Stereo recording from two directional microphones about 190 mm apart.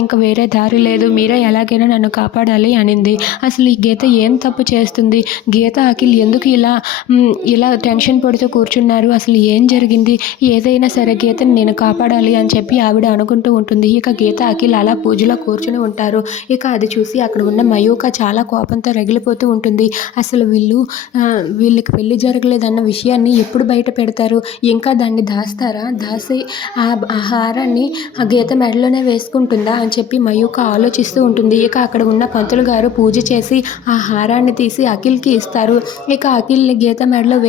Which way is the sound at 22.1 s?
30° left (ahead or behind).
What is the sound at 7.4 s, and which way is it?
Speech, 50° left (ahead or behind).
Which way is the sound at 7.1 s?
35° left (ahead or behind).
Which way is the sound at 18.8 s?
40° left (ahead or behind).